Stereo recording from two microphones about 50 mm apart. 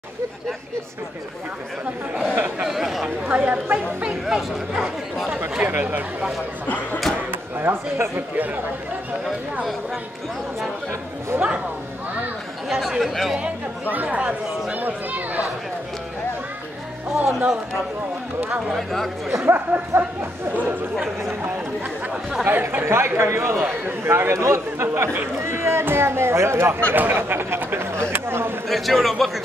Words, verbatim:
Ja, ping, ping, ping. Ja. Ja se učujem kad radi se ne može. O, no. Kaj kariola? Kaj not? Ne, ne, ne.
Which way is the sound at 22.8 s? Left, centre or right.
Right.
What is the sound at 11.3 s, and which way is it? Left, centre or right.
Speech, right.